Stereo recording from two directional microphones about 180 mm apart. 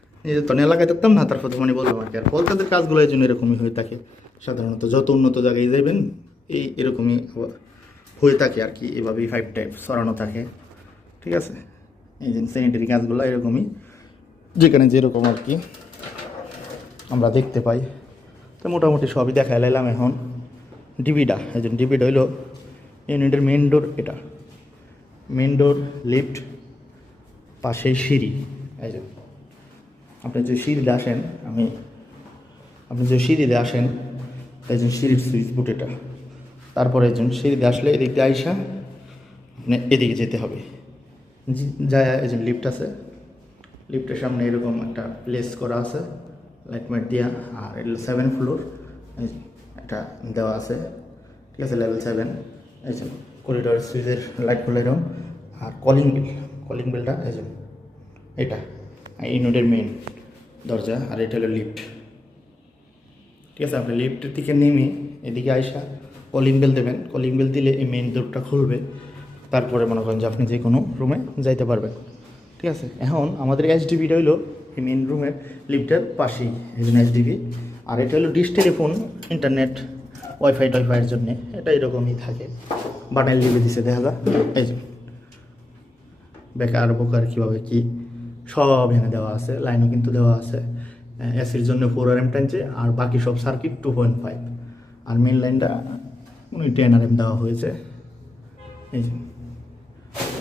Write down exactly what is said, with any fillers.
নির্যাতন এলাকায় থাকতাম না, তারপর মানে বললাম আর কি। আর কলকাতার কাজগুলো এই জন্য এরকমই হয়ে থাকে সাধারণত, যত উন্নত জায়গায় যাবেন এই এরকমই হয়ে থাকে আর কি, এভাবেই ফাইভ টাইপ সরানো থাকে, ঠিক আছে। এই যে স্যানিটারি কাজগুলো এরকমই, যেখানে যেরকম আর কি আমরা দেখতে পাই। তো মোটামুটি সবই দেখা এলাম। এখন ডিবিটা, এই যে ডিবিটা হইলো ইউনিটের মেন ডোর, এটা মেন ডোর, লিফট, পাশেই সিঁড়ি। এই যে আপনি যে সিঁড়িতে আসেন, আমি আপনি যে সিঁড়িতে আসেন এই যে সিঁড়ির সুইচ বোর্ড এটা। তারপরে একজন সিঁড়িতে আসলে এদিক দিয়ে আইসা আপনি এদিকে যেতে হবে, যায় এই যে লিফট আছে, লিফটের সামনে এরকম একটা প্লেস করা আছে লাইট মাইট দিয়া। আর এটা সেভেন ফ্লোর এটা দেওয়া আছে, ঠিক আছে, লেভেল সেভেন। এই যে করিডোর সুইচের লাইটগুলো এরকম। আর কলিং বিল, কলিং বিলটা এই যে এটা ইউনিটের মেইন দরজা। আর এটা হলো লিফট, ঠিক আছে। আপনি লিফটের থেকে নেমে এদিকে আইসা কলিং বেল দেবেন, কলিং বেল দিলে এই মেইন ডোরটা খুলবে। তারপরে মনে করেন যে আপনি যে কোনো রুমে যাইতে পারবেন, ঠিক আছে। এখন আমাদের এইচডিবিটা হইলো এই মেইন রুমের লিফটের পাশেই, এই জন্য এইচডিবি। আর এটা হলো ডিশ টেলিফোন, ইন্টারনেট, ওয়াইফাই টয়ফাইয়ের জন্যে, এটা এরকমই থাকে। বাটাইল লিভে দিছে দেখা যায়, এই যে বেকার বোকার কীভাবে কী সব এখানে দেওয়া আছে, লাইনও কিন্তু দেওয়া আছে। এসির জন্য ফোর আর এম টানছে, আর বাকি সব সার্কিট টু পয়েন্ট ফাইভ। আর মেন লাইনটা উনি টেন আর এম দেওয়া হয়েছে, এই যে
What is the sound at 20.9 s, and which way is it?
A man's voice, 10° left (ahead or behind).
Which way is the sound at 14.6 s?
50° left (ahead or behind).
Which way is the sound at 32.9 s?
10° left (ahead or behind).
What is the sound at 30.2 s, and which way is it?
Speech, 10° left (ahead or behind).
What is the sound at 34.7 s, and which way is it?
Speech, 20° left (ahead or behind).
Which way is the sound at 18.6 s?
Centre (ahead or behind).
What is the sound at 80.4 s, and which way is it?
A man's voice, 5° right (ahead or behind).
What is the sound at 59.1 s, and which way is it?
A man's voice, centre (ahead or behind).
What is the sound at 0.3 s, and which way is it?
A man's voice, centre (ahead or behind).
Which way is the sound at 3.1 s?
30° left (ahead or behind).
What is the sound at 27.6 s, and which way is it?
Speech, 15° left (ahead or behind).